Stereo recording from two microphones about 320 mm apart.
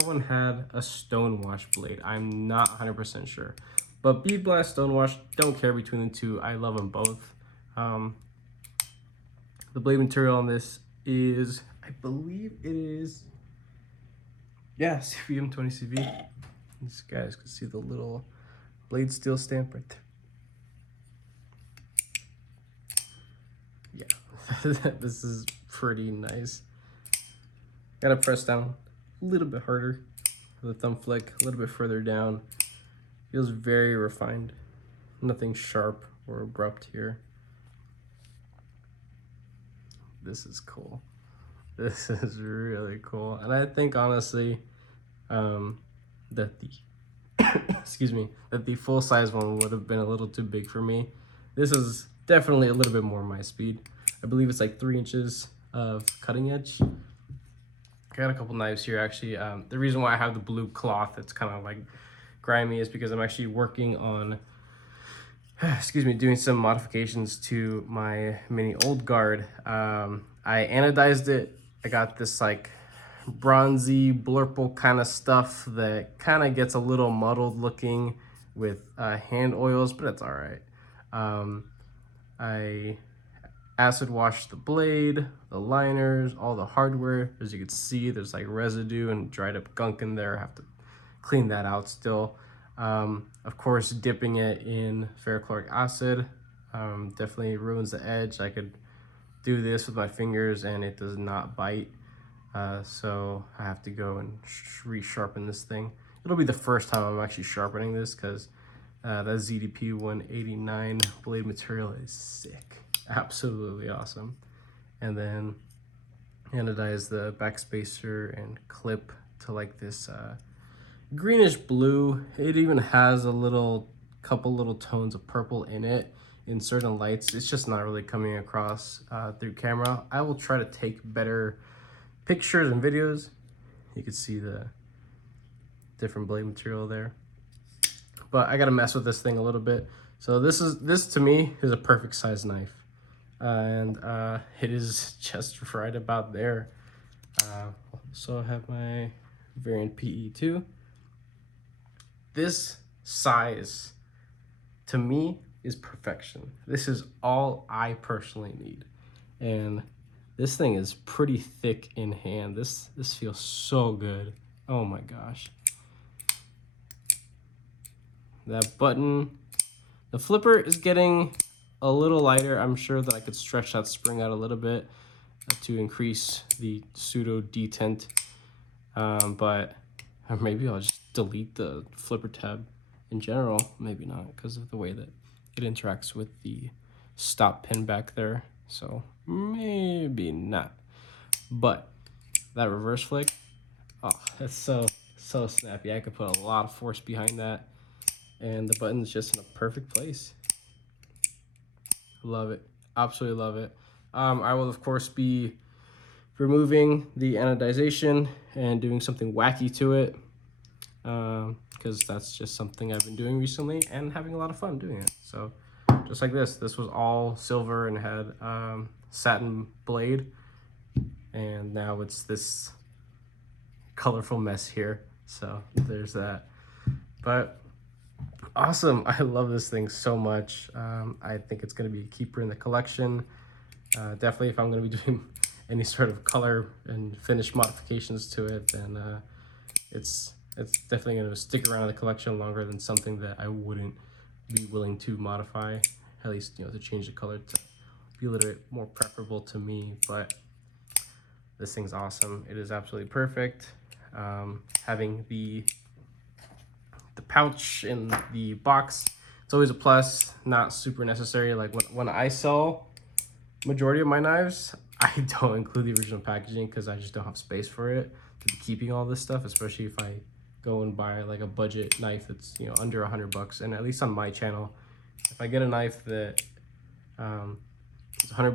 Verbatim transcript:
one had a Stonewash blade. I'm not one hundred percent sure. But Bead Blast, Stonewash, don't care between the two. I love them both. Um, the blade material on this is, I believe it is, yeah, C V M twenty C V. These guys can see the little blade steel stamp right there. Yeah, this is pretty nice. Gotta press down a little bit harder for the thumb flick, a little bit further down. Feels very refined. Nothing sharp or abrupt here. This is cool. This is really cool. And I think honestly um, that the, excuse me, that the full size one would have been a little too big for me. This is definitely a little bit more my speed. I believe it's like three inches of cutting edge. I got a couple knives here actually. Um, the reason why I have the blue cloth that's kind of like grimy is because I'm actually working on, excuse me, doing some modifications to my mini old guard. Um, I anodized it. I got this like bronzy blurple kind of stuff that kind of gets a little muddled looking with uh, hand oils, but it's all right. Um, I acid washed the blade, the liners, all the hardware. As you can see, there's like residue and dried up gunk in there. I have to clean that out still. Um, of course, dipping it in ferrochloric acid um, definitely ruins the edge. I could do this with my fingers and it does not bite. Uh, so I have to go and resharpen this thing. It'll be the first time I'm actually sharpening this because uh, that Z D P one eighty-nine blade material is sick. Absolutely awesome. And then anodize the backspacer and clip to like this uh, greenish blue. It even has a little couple little tones of purple in it in certain lights. It's just not really coming across uh, through camera. I will try to take better pictures and videos. You can see the different blade material there, but I gotta mess with this thing a little bit. So this is this to me is a perfect size knife, uh, and uh, it is just right about there. Uh, so I have my Variant P E two. This size to me is perfection. This is all I personally need, and this thing is pretty thick in hand. This this feels so good. Oh my gosh. That button, the flipper is getting a little lighter. I'm sure that I could stretch that spring out a little bit to increase the pseudo detent, um, but or maybe I'll just delete the flipper tab in general. Maybe not, because of the way that it interacts with the stop pin back there. So maybe not. But that reverse flick, oh, that's so, so snappy. I could put a lot of force behind that. And the button's just in a perfect place. Love it. Absolutely love it. Um, I will, of course, be removing the anodization and doing something wacky to it. Because um, that's just something I've been doing recently and having a lot of fun doing it. So just like this, this was all silver and had um, satin blade. And now it's this colorful mess here. So there's that. But awesome. I love this thing so much. Um, I think it's going to be a keeper in the collection. Uh, definitely if I'm going to be doing any sort of color and finish modifications to it, then uh, it's it's definitely going to stick around in the collection longer than something that I wouldn't be willing to modify, at least, you know, to change the color to be a little bit more preferable to me. But this thing's awesome. It is absolutely perfect. Um, having the the pouch in the box, it's always a plus, not super necessary. Like when, when I sell majority of my knives, I don't include the original packaging because I just don't have space for it to be keeping all this stuff, especially if I go and buy like a budget knife that's, you know, under a hundred bucks. And at least on my channel, if I get a knife that um, is a hundred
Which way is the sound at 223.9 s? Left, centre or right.
Centre.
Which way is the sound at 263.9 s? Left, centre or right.
Centre.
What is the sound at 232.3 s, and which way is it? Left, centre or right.
Speech, centre.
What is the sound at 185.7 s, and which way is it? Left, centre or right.
Speech, centre.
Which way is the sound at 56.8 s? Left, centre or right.
Centre.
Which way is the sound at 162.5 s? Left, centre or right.
Centre.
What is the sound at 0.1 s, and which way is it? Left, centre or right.
Speech, centre.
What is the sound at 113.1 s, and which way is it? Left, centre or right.
Speech, centre.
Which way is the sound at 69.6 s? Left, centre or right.
Centre.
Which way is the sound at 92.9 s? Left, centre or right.
Centre.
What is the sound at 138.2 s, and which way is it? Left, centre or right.
Speech, centre.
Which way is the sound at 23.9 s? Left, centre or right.
Centre.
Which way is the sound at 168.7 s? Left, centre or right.
Centre.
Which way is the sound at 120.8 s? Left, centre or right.
Centre.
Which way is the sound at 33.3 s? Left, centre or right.
Centre.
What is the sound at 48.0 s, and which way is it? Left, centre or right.
Speech, centre.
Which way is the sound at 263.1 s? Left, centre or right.
Centre.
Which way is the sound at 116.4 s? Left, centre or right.
Centre.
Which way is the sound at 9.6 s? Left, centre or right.
Centre.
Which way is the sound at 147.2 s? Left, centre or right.
Centre.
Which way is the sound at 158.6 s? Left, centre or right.
Centre.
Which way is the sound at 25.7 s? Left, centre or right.
Centre.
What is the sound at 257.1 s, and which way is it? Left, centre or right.
Speech, centre.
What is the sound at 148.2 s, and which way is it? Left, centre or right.
Speech, centre.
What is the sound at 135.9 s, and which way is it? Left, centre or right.
Speech, centre.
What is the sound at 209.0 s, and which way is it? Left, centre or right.
Speech, centre.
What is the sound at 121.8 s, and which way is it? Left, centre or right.
Speech, centre.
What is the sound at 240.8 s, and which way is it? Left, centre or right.
Speech, centre.